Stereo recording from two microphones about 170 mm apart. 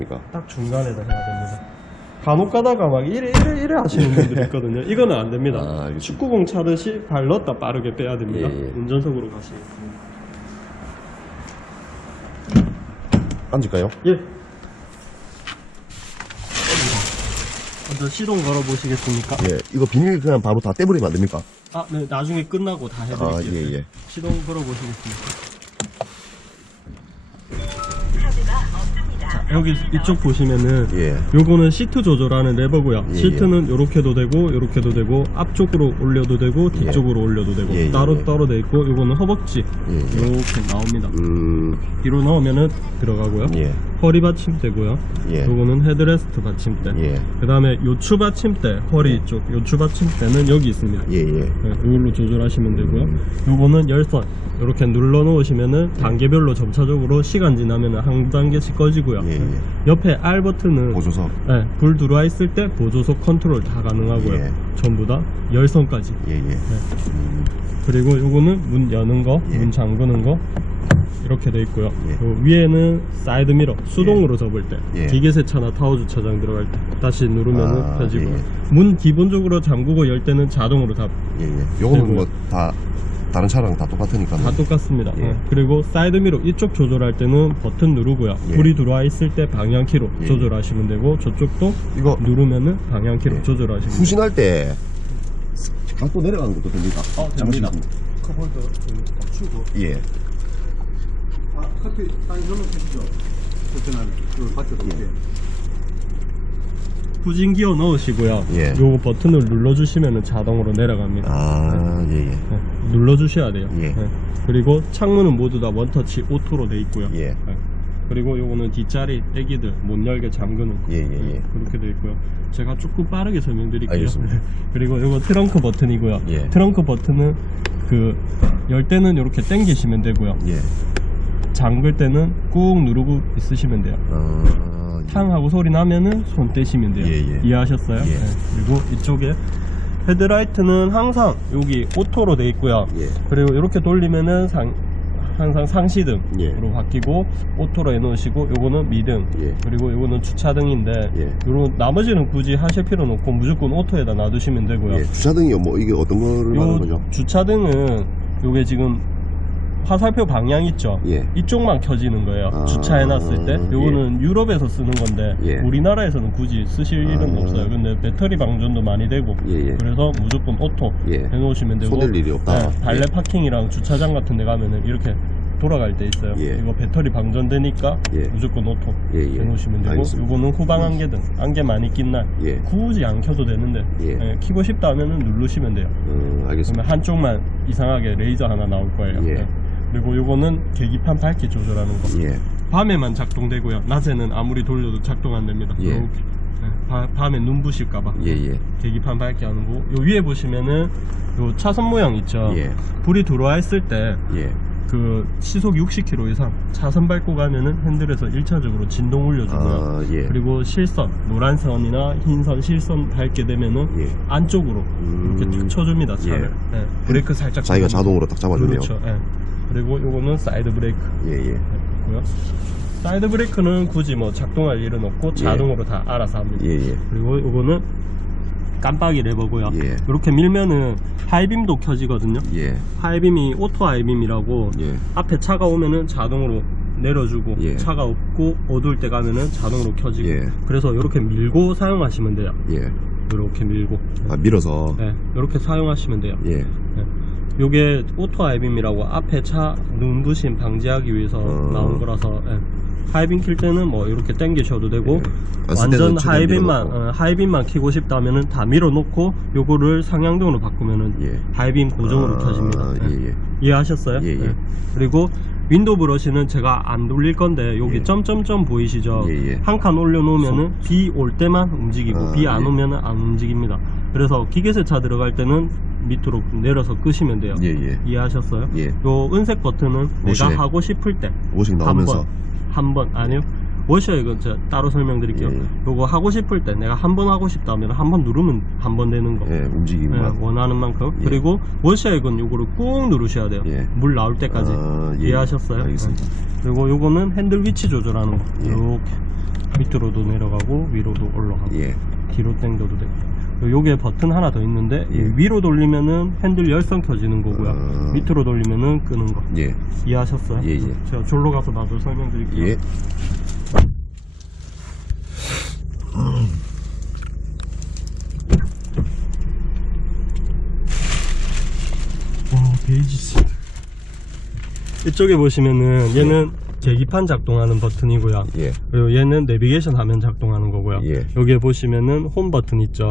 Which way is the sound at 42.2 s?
15° right (ahead or behind).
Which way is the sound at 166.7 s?
30° right (ahead or behind).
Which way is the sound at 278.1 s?
35° right (ahead or behind).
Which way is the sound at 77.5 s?
5° right (ahead or behind).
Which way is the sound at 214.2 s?
5° right (ahead or behind).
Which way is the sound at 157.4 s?
30° right (ahead or behind).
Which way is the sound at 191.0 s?
35° right (ahead or behind).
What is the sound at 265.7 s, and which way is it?
Speech, 35° right (ahead or behind).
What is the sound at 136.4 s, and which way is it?
Speech, 15° right (ahead or behind).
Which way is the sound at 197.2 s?
35° right (ahead or behind).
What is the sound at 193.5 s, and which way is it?
Speech, 5° right (ahead or behind).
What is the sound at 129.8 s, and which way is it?
Speech, 5° right (ahead or behind).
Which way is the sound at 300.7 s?
30° right (ahead or behind).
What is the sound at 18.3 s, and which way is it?
Speech, 35° right (ahead or behind).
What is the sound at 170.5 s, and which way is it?
A man's voice, 35° right (ahead or behind).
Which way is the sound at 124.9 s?
5° right (ahead or behind).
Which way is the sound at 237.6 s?
10° right (ahead or behind).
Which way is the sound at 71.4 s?
25° right (ahead or behind).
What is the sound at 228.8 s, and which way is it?
Speech, 30° right (ahead or behind).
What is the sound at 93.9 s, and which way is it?
Speech, centre (ahead or behind).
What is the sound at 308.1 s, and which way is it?
A man's voice, 30° right (ahead or behind).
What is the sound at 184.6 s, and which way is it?
A man's voice, 35° right (ahead or behind).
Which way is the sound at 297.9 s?
30° right (ahead or behind).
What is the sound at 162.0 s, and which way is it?
Speech, 35° right (ahead or behind).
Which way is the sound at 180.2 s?
35° right (ahead or behind).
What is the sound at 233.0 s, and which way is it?
Speech, 30° right (ahead or behind).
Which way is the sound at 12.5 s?
Centre (ahead or behind).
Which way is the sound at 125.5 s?
30° right (ahead or behind).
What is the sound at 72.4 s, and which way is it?
Speech, 20° right (ahead or behind).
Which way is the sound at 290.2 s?
30° right (ahead or behind).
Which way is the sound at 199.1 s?
5° right (ahead or behind).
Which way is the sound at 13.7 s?
Centre (ahead or behind).